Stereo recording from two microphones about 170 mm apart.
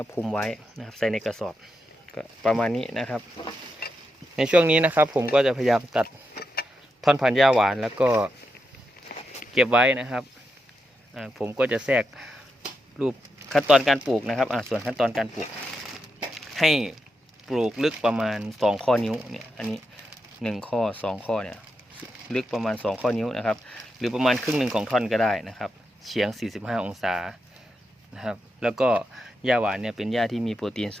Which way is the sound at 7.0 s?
5° right (ahead or behind).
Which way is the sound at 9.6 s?
5° right (ahead or behind).